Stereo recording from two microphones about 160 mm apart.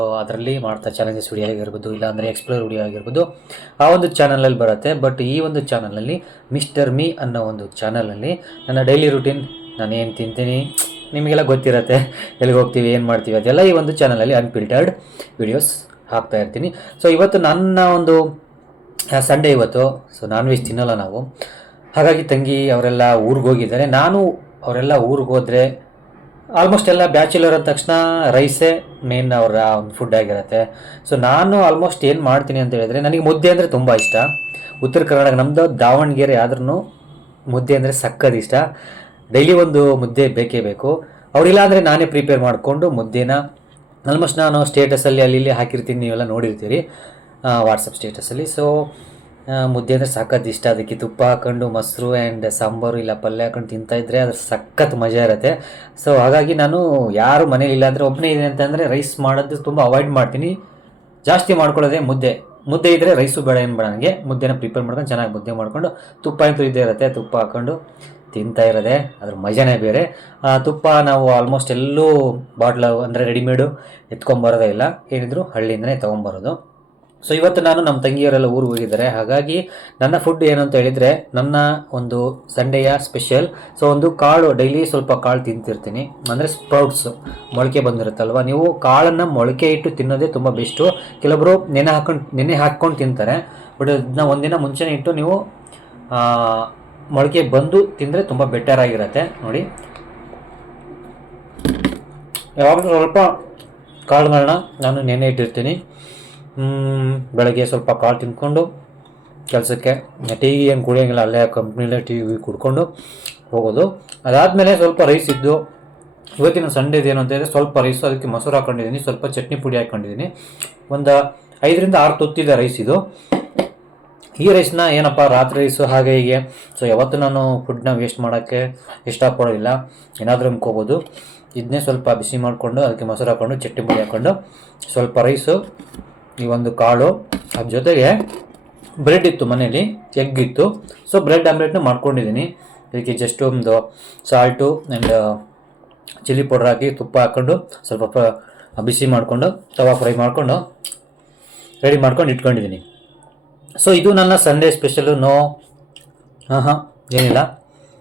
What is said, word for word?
ಅದರಲ್ಲಿ ಮಾಡ್ತಾ challenges video ಆಗಿರ್ಬೋದು ಇಲ್ಲಾಂದರೆ ಎಕ್ಸ್ಪ್ಲೋರ್ ವಿಡಿಯೋ ಆಗಿರ್ಬೋದು ಆ ಒಂದು ಚಾನಲಲ್ಲಿ ಬರುತ್ತೆ. ಬಟ್ ಈ ಒಂದು ಚಾನಲಲ್ಲಿ ಮಿಸ್ಟರ್ ಮೀ ಅನ್ನೋ ಒಂದು ಚಾನಲಲ್ಲಿ ನನ್ನ ಡೈಲಿ ರುಟೀನ್, ನಾನು ಏನು ತಿಂತೀನಿ ನಿಮಗೆಲ್ಲ ಗೊತ್ತಿರುತ್ತೆ, ಎಲ್ಲಿಗೆ ಹೋಗ್ತೀವಿ ಏನು ಮಾಡ್ತೀವಿ ಅದೆಲ್ಲ ಈ ಒಂದು ಚಾನಲಲ್ಲಿ ಅನ್ಫಿಲ್ಟರ್ಡ್ ವಿಡಿಯೋಸ್ ಹಾಕ್ತಾ ಇರ್ತೀನಿ. ಸೊ ಇವತ್ತು ನನ್ನ ಒಂದು ಸಂಡೇ ಇವತ್ತು, ಸೊ ನಾನ್ ವೆಜ್ ತಿನ್ನೋಲ್ಲ ನಾವು, ಹಾಗಾಗಿ ತಂಗಿ ಅವರೆಲ್ಲ ಊರಿಗೆ ಹೋಗಿದ್ದಾರೆ. ನಾನು ಅವರೆಲ್ಲ ಊರಿಗೆ ಹೋದರೆ ಆಲ್ಮೋಸ್ಟ್ ಎಲ್ಲ ಬ್ಯಾಚುಲರ್ ಅಂದ ತಕ್ಷಣ ರೈಸೇ ಮೇನ್ ಅವರ ಒಂದು ಫುಡ್ ಆಗಿರುತ್ತೆ. ಸೊ ನಾನು ಆಲ್ಮೋಸ್ಟ್ ಏನು ಮಾಡ್ತೀನಿ ಅಂತ ಹೇಳಿದ್ರೆ, ನನಗೆ ಮುದ್ದೆ ಅಂದರೆ ತುಂಬ ಇಷ್ಟ. ಉತ್ತರ ಕರ್ನಾಟಕ ನಮ್ಮದು ದಾವಣಗೆರೆ ಆದ್ರೂ ಮುದ್ದೆ ಅಂದರೆ ಸಕ್ಕತ್ ಇಷ್ಟ. ಡೈಲಿ ಒಂದು ಮುದ್ದೆ ಬೇಕೇ ಬೇಕು. ಅವರಿಲ್ಲ ಅಂದರೆ ನಾನೇ ಪ್ರಿಪೇರ್ ಮಾಡಿಕೊಂಡು ಮುದ್ದೆನ ಆಲ್ಮೋಸ್ಟ್ ನಾನು ಸ್ಟೇಟಸಲ್ಲಿ ಅಲ್ಲಿ ಇಲ್ಲಿ ಹಾಕಿರ್ತೀನಿ, ನೀವೆಲ್ಲ ನೋಡಿರ್ತೀರಿ ವಾಟ್ಸಪ್ ಸ್ಟೇಟಸಲ್ಲಿ. ಸೊ ಮುದ್ದೆ ಅಂದರೆ ಸಖತ್ ಇಷ್ಟ. ಅದಕ್ಕೆ ತುಪ್ಪ ಹಾಕೊಂಡು ಮೊಸರು ಆ್ಯಂಡ್ ಸಾಂಬಾರು ಇಲ್ಲ ಪಲ್ಯ ಹಾಕೊಂಡು ತಿಂತಾಯಿದ್ರೆ ಅದ್ರ ಸಖತ್ ಮಜಾ ಇರುತ್ತೆ. ಸೊ ಹಾಗಾಗಿ ನಾನು ಯಾರು ಮನೇಲಿ ಇಲ್ಲ ಅಂದರೆ ಒಬ್ಬನೇ ಇದೆ ಅಂತಂದರೆ ರೈಸ್ ಮಾಡೋದು ತುಂಬ ಅವಾಯ್ಡ್ ಮಾಡ್ತೀನಿ. ಜಾಸ್ತಿ ಮಾಡ್ಕೊಳ್ಳೋದೇ ಮುದ್ದೆ. ಮುದ್ದೆ ಇದ್ದರೆ ರೈಸು ಬೇಡ ಏನು ಬೇಡ, ನನಗೆ ಮುದ್ದೆನ ಪ್ರಿಪೇರ್ ಮಾಡ್ಕೊಂಡು ಚೆನ್ನಾಗಿ ಮುದ್ದೆ ಮಾಡಿಕೊಂಡು ತುಪ್ಪ ಅಂತೂ ಇದ್ದೇ ಇರುತ್ತೆ, ತುಪ್ಪ ಹಾಕ್ಕೊಂಡು ತಿಂತಾ ಇರೋದೆ ಅದ್ರ ಮಜಾನೇ ಬೇರೆ. ತುಪ್ಪ ನಾವು ಆಲ್ಮೋಸ್ಟ್ ಎಲ್ಲೂ ಬಾಟ್ಲ ಅಂದರೆ ರೆಡಿಮೇಡು ಎತ್ಕೊಂಬರೋದೇ ಇಲ್ಲ, ಏನಿದ್ರು ಹಳ್ಳಿಯಿಂದನೇ ತೊಗೊಂಬರೋದು. ಸೊ ಇವತ್ತು ನಾನು ನಮ್ಮ ತಂಗಿಯವರೆಲ್ಲ ಊರಿಗೆ ಹೋಗಿದ್ದಾರೆ, ಹಾಗಾಗಿ ನನ್ನ ಫುಡ್ ಏನು ಅಂತ ಹೇಳಿದರೆ ನನ್ನ ಒಂದು ಸಂಡೆಯ ಸ್ಪೆಷಲ್. ಸೊ ಒಂದು ಕಾಳು, ಡೈಲಿ ಸ್ವಲ್ಪ ಕಾಳು ತಿಂತಿರ್ತೀನಿ, ಅಂದರೆ ಸ್ಪ್ರೌಟ್ಸು ಮೊಳಕೆ ಬಂದಿರುತ್ತಲ್ವ. ನೀವು ಕಾಳನ್ನು ಮೊಳಕೆ ಇಟ್ಟು ತಿನ್ನೋದೇ ತುಂಬ ಬೆಸ್ಟು. ಕೆಲವೊಬ್ಬರು ನೆನೆ ಹಾಕೊಂಡು ನೆನೆ ಹಾಕ್ಕೊಂಡು ತಿಂತಾರೆ, ಬಟ್ ಅದನ್ನ ಒಂದಿನ ಮುಂಚೆನೇ ಇಟ್ಟು ನೀವು ಮೊಳಕೆ ಬಂದು ತಿಂದರೆ ತುಂಬ ಬೆಟರ್ ಆಗಿರುತ್ತೆ. ನೋಡಿ, ಯಾವಾಗಲೂ ಸ್ವಲ್ಪ ಕಾಳುಗಳನ್ನ ನಾನು ನೆನೆ ಇಟ್ಟಿರ್ತೀನಿ. ಬೆಳಗ್ಗೆ ಸ್ವಲ್ಪ ಕಾಳು ತಿಂದ್ಕೊಂಡು ಕೆಲಸಕ್ಕೆ, ಟೀ ಏನು ಕುಡಿಯೋಂಗಿಲ್ಲ, ಅಲ್ಲೇ ಕಂಪ್ನಿಲೇ ಟೀ ಕುಡ್ಕೊಂಡು ಹೋಗೋದು. ಅದಾದಮೇಲೆ ಸ್ವಲ್ಪ ರೈಸ್ ಇದ್ದು, ಇವತ್ತಿನ ಸಂಡೇದು ಏನು ಅಂತ ಹೇಳಿದ್ರೆ ಸ್ವಲ್ಪ ರೈಸು, ಅದಕ್ಕೆ ಮೊಸರು ಹಾಕ್ಕೊಂಡಿದ್ದೀನಿ, ಸ್ವಲ್ಪ ಚಟ್ನಿ ಪುಡಿ ಹಾಕ್ಕೊಂಡಿದ್ದೀನಿ. ಒಂದು ಐದರಿಂದ ಆರು ತೊತ್ತಿದೆ ರೈಸ್ ಇದು. ಈ ರೈಸ್ನ ಏನಪ್ಪ ರಾತ್ರಿ ರೈಸು ಹಾಗೆ ಹೀಗೆ, ಸೊ ಯಾವತ್ತೂ ನಾನು ಫುಡ್ನ ವೇಸ್ಟ್ ಮಾಡೋಕ್ಕೆ ಇಷ್ಟಪಡೋದಿಲ್ಲ, ಏನಾದರೂ ಅನ್ಕೋಬೋದು. ಇದನ್ನೇ ಸ್ವಲ್ಪ ಬಿಸಿ ಮಾಡಿಕೊಂಡು ಅದಕ್ಕೆ ಮೊಸರು ಹಾಕ್ಕೊಂಡು ಚಟ್ನಿ ಪುಡಿ ಹಾಕ್ಕೊಂಡು ಸ್ವಲ್ಪ ರೈಸು, ಈ ಒಂದು ಕಾಳು, ಅದ್ರ ಜೊತೆಗೆ ಬ್ರೆಡ್ ಇತ್ತು ಮನೇಲಿ, ಎಗ್ ಇತ್ತು. ಸೊ ಬ್ರೆಡ್ ಆಮ್ಲೆಟ್ನ ಮಾಡ್ಕೊಂಡಿದ್ದೀನಿ. ಇದಕ್ಕೆ ಜಸ್ಟ್ ಒಂದು ಸಾಲ್ಟು ಆ್ಯಂಡ್ ಚಿಲ್ಲಿ ಪೌಡರ್ ಹಾಕಿ ತುಪ್ಪ ಹಾಕ್ಕೊಂಡು ಸ್ವಲ್ಪ ಬಿಸಿ ಮಾಡಿಕೊಂಡು ತವಾ ಫ್ರೈ ಮಾಡಿಕೊಂಡು ರೆಡಿ ಮಾಡ್ಕೊಂಡು ಇಟ್ಕೊಂಡಿದ್ದೀನಿ. ಸೊ ಇದು ನನ್ನ ಸಂಡೇ ಸ್ಪೆಷಲು. ನೋ ಹಾಂ ಹಾಂ ಏನಿಲ್ಲ,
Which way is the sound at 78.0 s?
15° left (ahead or behind).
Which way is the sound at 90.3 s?
15° left (ahead or behind).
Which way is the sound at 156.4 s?
15° left (ahead or behind).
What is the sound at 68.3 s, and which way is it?
Speech, 15° left (ahead or behind).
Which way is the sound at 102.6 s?
15° left (ahead or behind).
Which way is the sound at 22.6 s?
15° left (ahead or behind).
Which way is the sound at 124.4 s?
15° left (ahead or behind).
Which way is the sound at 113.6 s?
15° left (ahead or behind).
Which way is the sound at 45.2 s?
15° left (ahead or behind).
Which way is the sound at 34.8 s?
15° left (ahead or behind).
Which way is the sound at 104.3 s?
15° left (ahead or behind).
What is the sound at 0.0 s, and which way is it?
Speech, 15° left (ahead or behind).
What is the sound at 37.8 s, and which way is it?
Speech, 15° left (ahead or behind).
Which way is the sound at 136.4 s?
15° left (ahead or behind).